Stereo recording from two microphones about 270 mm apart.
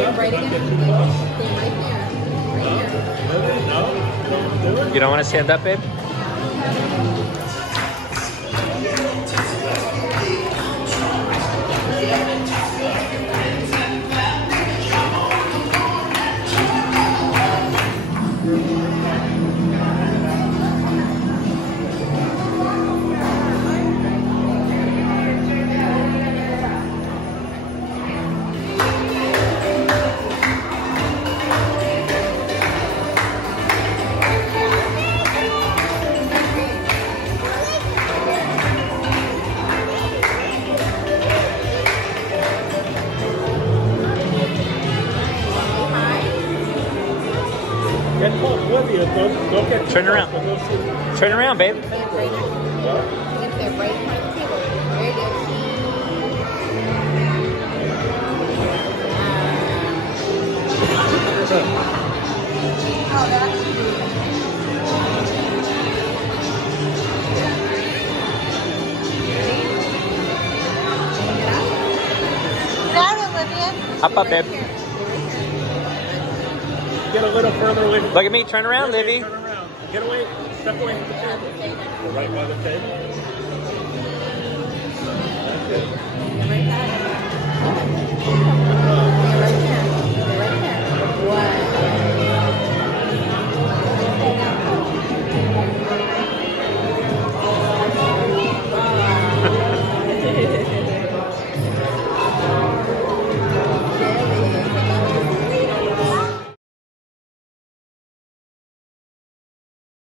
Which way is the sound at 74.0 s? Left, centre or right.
Centre.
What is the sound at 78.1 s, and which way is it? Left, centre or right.
Speech, centre.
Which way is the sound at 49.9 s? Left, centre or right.
Centre.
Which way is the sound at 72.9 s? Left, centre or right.
Centre.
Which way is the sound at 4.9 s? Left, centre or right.
Centre.